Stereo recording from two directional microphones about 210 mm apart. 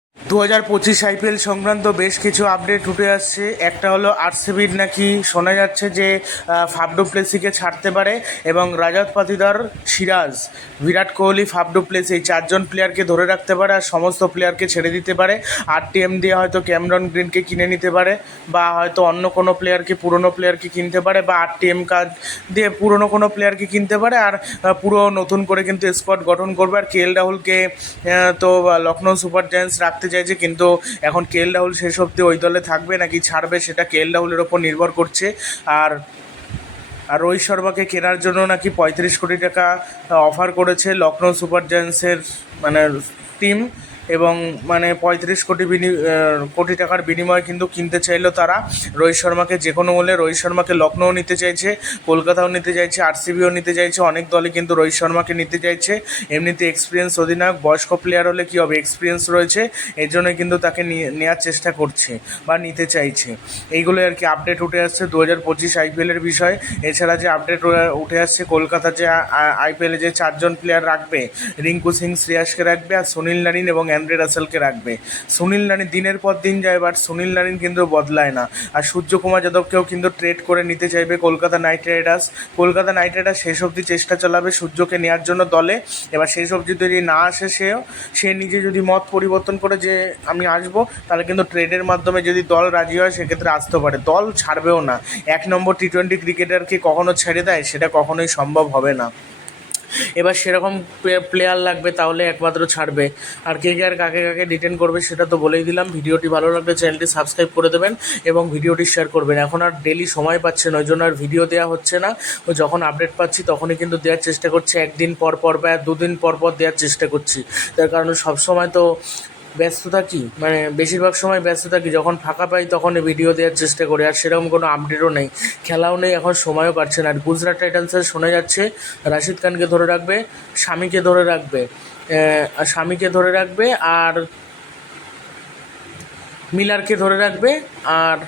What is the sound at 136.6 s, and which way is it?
Speech, 15° left (ahead or behind).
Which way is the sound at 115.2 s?
10° left (ahead or behind).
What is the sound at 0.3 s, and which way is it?
A man's voice, 15° left (ahead or behind).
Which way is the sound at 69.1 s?
10° left (ahead or behind).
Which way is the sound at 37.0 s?
10° left (ahead or behind).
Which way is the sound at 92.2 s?
5° left (ahead or behind).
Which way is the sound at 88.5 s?
20° left (ahead or behind).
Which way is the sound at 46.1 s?
10° left (ahead or behind).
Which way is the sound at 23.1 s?
Centre (ahead or behind).